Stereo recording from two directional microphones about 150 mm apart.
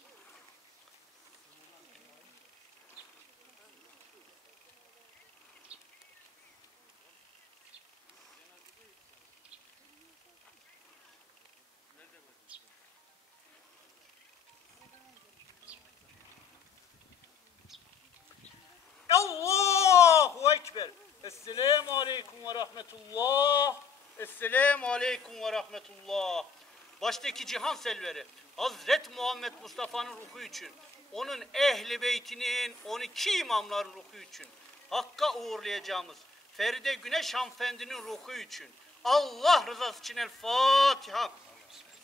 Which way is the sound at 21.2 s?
20° left (ahead or behind).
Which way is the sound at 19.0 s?
20° left (ahead or behind).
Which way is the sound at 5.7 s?
5° right (ahead or behind).